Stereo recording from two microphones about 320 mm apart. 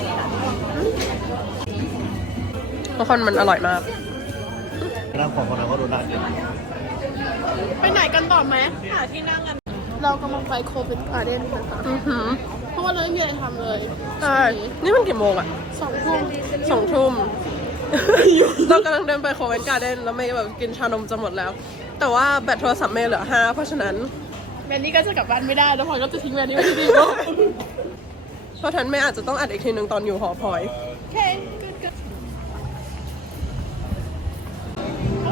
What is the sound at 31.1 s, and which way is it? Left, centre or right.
Speech, right.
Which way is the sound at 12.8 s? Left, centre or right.
Centre.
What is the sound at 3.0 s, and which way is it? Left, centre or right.
Speech, centre.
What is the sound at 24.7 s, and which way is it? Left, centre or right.
Speech, right.